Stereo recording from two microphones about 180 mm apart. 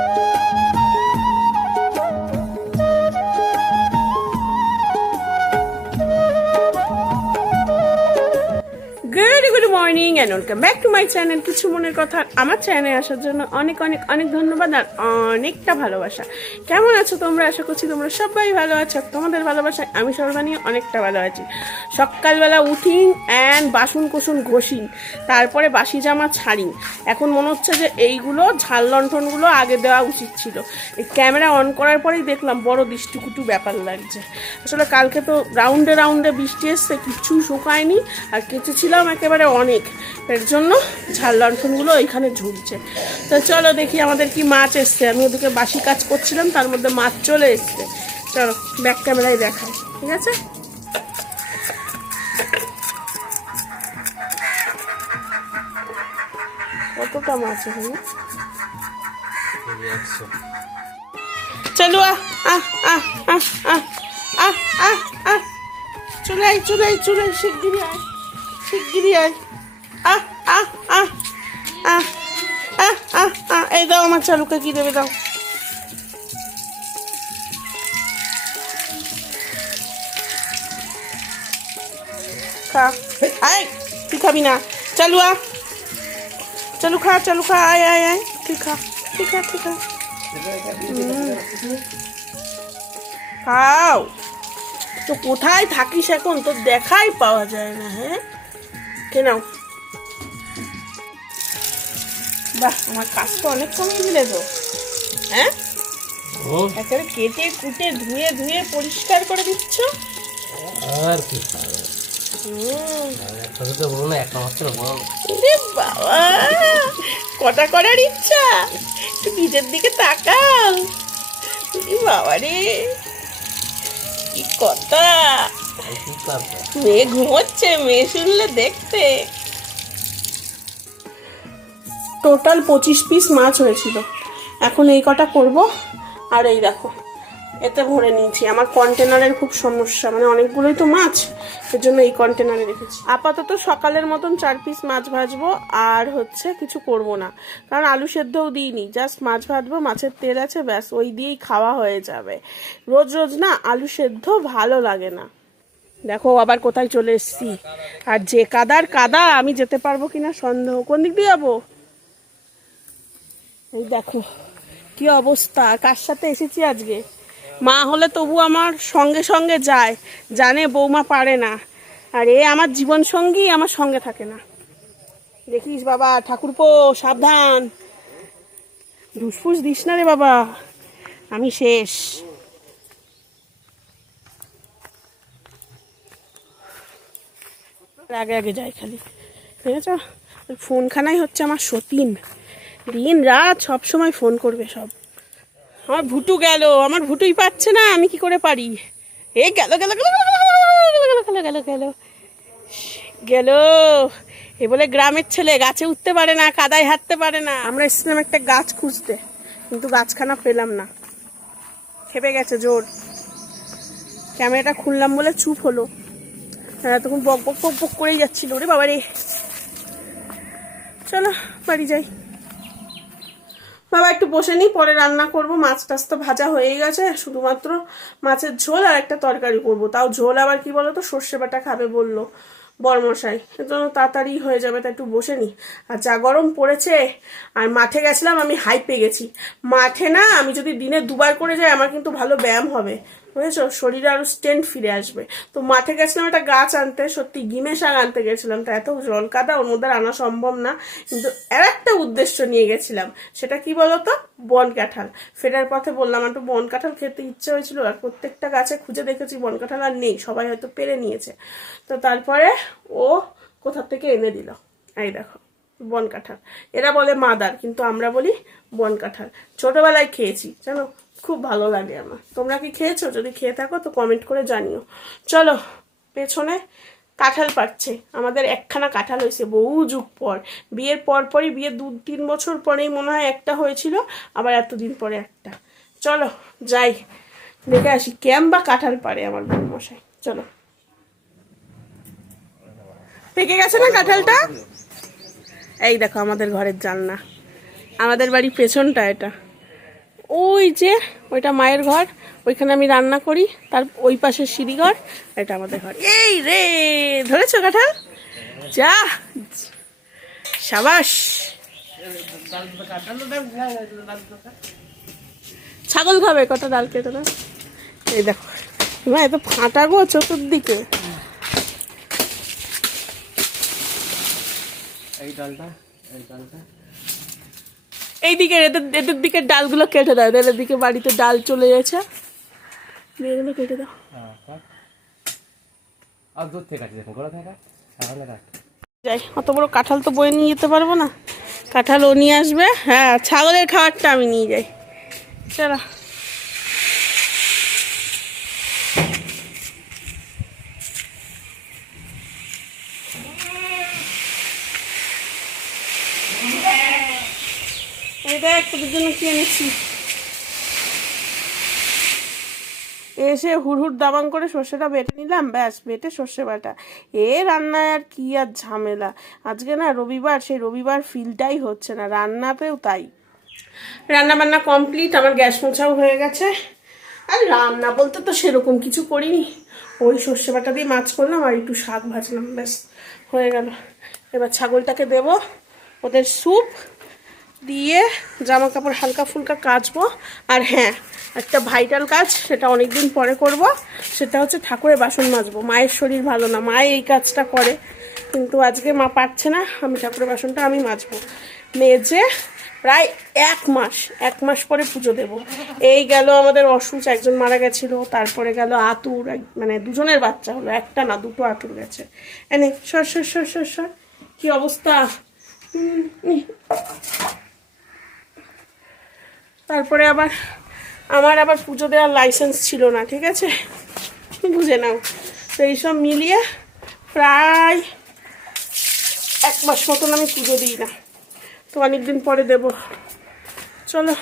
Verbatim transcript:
Good morning and welcome back to my channel কিছু মনের কথা। আমার চ্যানেলে আসার জন্য অনেক অনেক অনেক ধন্যবাদ আর অনেকটা ভালোবাসা। কেমন আছো তোমরা? আশা করছি তোমরা সবাই ভালো আছো। তোমাদের ভালোবাসায় আমি সর্বানিয়ে অনেকটা ভালো আছি। সকালবেলা উঠিন অ্যান্ড বাসন কোসন ঘষিন, তারপরে বাসি জামা ছাড়িন। এখন মনে হচ্ছে যে এইগুলো ঝাল লণ্ঠনগুলো আগে দেওয়া উচিত ছিল। এই ক্যামেরা অন করার পরেই দেখলাম বড় দৃষ্টিকুটু ব্যাপার লাগছে। আসলে কালকে তো রাউন্ডে রাউন্ডে বৃষ্টি এসছে, কিচ্ছু শুকায়নি আর কেচেছিলাম একেবারে অনেক, এর জন্য ঝাল লণ্ঠনগুলো এখানে ঝুলছে। তো চলো দেখি আমাদের কি মাছ এসছে। আমি ওদিকে বাসি কাজ করছিলাম, তার মধ্যে মাছ চলে এসছে। চলো ব্যাক ক্যামেরায় দেখাই, ঠিক আছে? কতটা মাছ এখানে? চলো আহ আহ আহ আহ আহ আহ আহ আহ চলে আয় চলে আয় চলে আয় শিগগিরি আয় শিগগিরি আয়। আহ আহ আহ আহ আহ আহ আহ এই দাও আমার চালুকে কি দেবে দাও। খা আয়, তুই খাবি না? চালু আ চালু খা চালু খা আয় আয় আয় তুই খা তুই খা তুই খা খাও। তো কোথায় থাকিস এখন? তোর দেখাই পাওয়া যায় না। হ্যাঁ কে নাও। বাহ, আমার কাজ তো অনেক কমে দিলে তো। হ্যাঁ একেবারে কেটে কুটে ধুয়ে ধুয়ে পরিষ্কার করে দিচ্ছ। আর কি বাবা, কটা করার ইচ্ছা? একটু নিজের দিকে তাকাও বাবা রে, কি কথা। মেয়ে ঘুমোচ্ছে, মেয়ে শুনলে দেখতে। টোটাল পঁচিশ পিস মাছ হয়েছিল। এখন এই কটা করব। আর এই দেখো এতে ভরে নিয়েছি। আমার কন্টেনারের খুব সমস্যা, মানে অনেকগুলোই তো মাছ, এর জন্য এই কন্টেনারে রেখেছি। আপাতত সকালের মতন চার পিস মাছ ভাজবো, আর হচ্ছে কিছু করব না, কারণ আলু সেদ্ধও দিইনি। জাস্ট মাছ ভাজবো, মাছের তেল আছে, ব্যাস ওই দিয়েই খাওয়া হয়ে যাবে। রোজ রোজ না আলু সেদ্ধ ভালো লাগে না। দেখো আবার কোথায় চলে এসছি, আর যে কাদার কাদা, আমি যেতে পারবো কিনা সন্দেহ। কোন দিক দিয়ে যাবো? এই দেখো কি অবস্থা। কার সাথে এসেছি আজকে? মা হলে তবু আমার সঙ্গে সঙ্গে যায়, জানে বৌমা পারে না। আর এ আমার জীবন সঙ্গী, আমার সঙ্গে থাকে না। দেখিস বাবা, ঠাকুরপো সাবধান, ধুসফুস দিস না রে বাবা, আমি শেষ। আগে আগে যাই খালি, ঠিক আছে? ওই ফোনখানাই হচ্ছে আমার সতীন, দিন রাত সব সময় ফোন করবে সব। আমার ভুটু গেল, আমার ভুটুই পাচ্ছে না, আমি কি করে পারি? এ গেল গেল গেল গেল গেল গেল গেল এ বলে গ্রামের ছেলে, গাছে উঠতে পারে না, কাদায় হাঁটতে পারে না। আমরা এসেছিলাম একটা গাছ খুঁজতে, কিন্তু গাছখানা পেলাম না। খেপে গেছে জোর। ক্যামেরাটা খুললাম বলে চুপ হলো, হ্যাঁ তখন বক বক বক বক করেই যাচ্ছিল। রে বাবা রে, চলো বাড়ি যাই। বাবা একটু বসে নিই, পরে রান্না করব। মাছ টাছ তো ভাজা হয়ে গেছে, শুধুমাত্র মাছের ঝোল আর একটা তরকারি করব। তাও ঝোল আবার কি বলো তো, সর্ষে বাটা খাবে বললো বরমশাই, এর জন্য তাড়াতাড়ি হয়ে যাবে। তা একটু বসে নি। আর যা গরম পড়েছে, আর মাঠে গেছিলাম, আমি হাই পেয়ে গেছি। মাঠে না আমি যদি দিনে দুবার করে যাই আমার কিন্তু ভালো ব্যায়াম হবে, বুঝেছো, শরীরে আরো স্ট্রেংথ ফিরে আসবে। তো মাঠে গেছিলাম একটা গাছ আনতে, সত্যি গিমে শাক আনতে গেছিলাম। তা এত জল কাদা, ওর মধ্যে আনা সম্ভব না, কিন্তু আর একটা উদ্দেশ্য নিয়ে গেছিলাম। সেটা কি বলতো, বন কাঁঠাল। ফেরার পথে বললাম একটু বন কাঁঠাল খেতে ইচ্ছে হয়েছিল, আর প্রত্যেকটা গাছে খুঁজে দেখেছি বন কাঁঠাল আর নেই, সবাই হয়তো পেরে নিয়েছে। তো তারপরে ও কোথা থেকে এনে দিল, এই দেখো বন কাঁঠাল। এরা বলে মাদার, কিন্তু আমরা বলি বন কাঁঠাল। ছোটবেলায় খেয়েছি জানো, খুব ভালো লাগে আমার। তোমরা কি খেয়েছো? যদি খেয়ে থাকো তো কমেন্ট করে জানিও। চলো, পেছনে কাঁঠাল পাচ্ছে। আমাদের একখানা কাঁঠাল হয়েছে বহু যুগ পর, বিয়ের পর পরই, বিয়ের দু তিন বছর পরেই মনে হয় একটা হয়েছিল, আবার এতদিন পরে একটা। চলো যাই দেখে আসি, কেম বা কাঁঠাল পারে আমার বড়মশাই। চলো, পেকে গেছে না কাঁঠালটা? এই দেখো আমাদের ঘরের জানলা, আমাদের বাড়ির পেছনটা এটা। ওই যে ওইটা মায়ের ঘর, ওইখানে আমি রান্না করি, তার ওই পাশে সিঁড়িঘর, এটা আমাদের ঘর। এই রে, ধরেছো কাঁঠাল? যা সাবাস। ছাগল খাবে, কটা ডাল কেটে না। এই দেখো মা, এত ফাঁটা গো চতুর্দিকে। এই ডালটা, এই ডালটা এইদিকে, এদের এদের দিকে ডালগুলো কেটে দাও, এদের দিকে বাড়িতে ডাল চলে যাচ্ছে, এগুলো কেটে দাও। যাই, অত বড় কাঁঠাল তো বয়ে নিয়ে যেতে পারবো না, কাঁঠাল ও নিয়ে আসবে। হ্যাঁ, ছাগলের খাবারটা আমি নিয়ে যাই। চলো, তোদের জন্য কি এনেছি। এসে হুড় হুড় দাবাং করে সর্ষেটা বেটে নিলাম, ব্যাস, বেটে সর্ষে বাটা। এ রান্নায় আর কি আর ঝামেলা। আজকে না রবিবার, সেই রবিবার ফিলটাই হচ্ছে না, রান্নাতেও তাই। রান্না বান্না কমপ্লিট, আমার গ্যাস মোছাও হয়ে গেছে। আর রান্না বলতে তো সেরকম কিছু করিনি, ওই সর্ষে বাটা দিয়ে মাছ করলাম আর একটু শাক ভাজলাম, ব্যাস হয়ে গেল। এবার ছাগলটাকে দেব ওদের স্যুপ দিয়ে, জামা কাপড় হালকা ফুলকা কাচবো। আর হ্যাঁ, একটা ভাইটাল কাজ, সেটা অনেকদিন পরে করব, সেটা হচ্ছে ঠাকুরের বাসন মাজবো। মায়ের শরীর ভালো না, মা এই কাজটা করে, কিন্তু আজকে মা পারছে না, আমি ঠাকুরের বাসনটা আমি মাজবো। মেজে প্রায় এক মাস এক মাস পরে পুজো দেব। এই গেল আমাদের অসুচ, একজন মারা গেছিল, তারপরে গেল আতুর, মানে দুজনের বাচ্চা হলো, একটা না দুটো আতুর গেছে। এনে সর সর সর সর সর, কি অবস্থা। তারপরে আবার আমার আবার পুজো দেওয়ার লাইসেন্স ছিল না, ঠিক আছে, বুঝে নাও। তো এইসব মিলিয়ে প্রায় এক মাস মতন আমি পুজো দিই না, তো অনেকদিন পরে দেব। চলো।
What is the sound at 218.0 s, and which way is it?
Speech, 15° left (ahead or behind).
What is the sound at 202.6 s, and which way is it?
Speech, 5° left (ahead or behind).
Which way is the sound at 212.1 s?
15° left (ahead or behind).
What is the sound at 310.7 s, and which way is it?
Speech, 10° right (ahead or behind).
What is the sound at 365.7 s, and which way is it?
Speech, 10° right (ahead or behind).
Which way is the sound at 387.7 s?
Centre (ahead or behind).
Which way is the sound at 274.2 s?
10° left (ahead or behind).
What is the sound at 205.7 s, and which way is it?
Speech, centre (ahead or behind).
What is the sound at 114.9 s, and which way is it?
Speech, 5° left (ahead or behind).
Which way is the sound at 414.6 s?
50° left (ahead or behind).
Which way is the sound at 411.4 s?
Centre (ahead or behind).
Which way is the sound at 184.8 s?
10° right (ahead or behind).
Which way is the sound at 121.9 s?
5° left (ahead or behind).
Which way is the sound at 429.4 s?
5° right (ahead or behind).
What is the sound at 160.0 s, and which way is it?
Speech, centre (ahead or behind).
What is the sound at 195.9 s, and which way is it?
Speech, centre (ahead or behind).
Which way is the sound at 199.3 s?
5° left (ahead or behind).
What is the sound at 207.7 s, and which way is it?
Speech, 15° left (ahead or behind).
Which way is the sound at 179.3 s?
10° right (ahead or behind).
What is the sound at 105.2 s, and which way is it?
Frying, 5° left (ahead or behind).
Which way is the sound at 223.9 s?
20° left (ahead or behind).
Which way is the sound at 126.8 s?
Centre (ahead or behind).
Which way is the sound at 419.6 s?
10° left (ahead or behind).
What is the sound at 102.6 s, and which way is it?
Speech, 5° left (ahead or behind).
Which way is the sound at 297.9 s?
Centre (ahead or behind).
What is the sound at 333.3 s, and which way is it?
A woman's voice, centre (ahead or behind).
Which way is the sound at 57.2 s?
Centre (ahead or behind).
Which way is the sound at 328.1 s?
Centre (ahead or behind).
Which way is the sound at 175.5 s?
15° left (ahead or behind).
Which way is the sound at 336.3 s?
35° right (ahead or behind).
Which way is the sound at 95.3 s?
10° left (ahead or behind).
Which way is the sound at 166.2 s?
15° left (ahead or behind).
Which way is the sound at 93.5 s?
Centre (ahead or behind).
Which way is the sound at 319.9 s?
15° right (ahead or behind).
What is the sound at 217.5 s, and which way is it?
Speech, centre (ahead or behind).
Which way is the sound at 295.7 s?
15° left (ahead or behind).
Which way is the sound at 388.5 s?
Centre (ahead or behind).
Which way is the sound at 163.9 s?
40° left (ahead or behind).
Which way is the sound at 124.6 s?
5° left (ahead or behind).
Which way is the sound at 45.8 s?
5° left (ahead or behind).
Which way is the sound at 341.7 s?
Centre (ahead or behind).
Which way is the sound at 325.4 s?
5° right (ahead or behind).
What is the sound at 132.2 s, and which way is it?
Speech, 10° right (ahead or behind).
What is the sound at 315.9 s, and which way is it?
A woman's voice, 10° right (ahead or behind).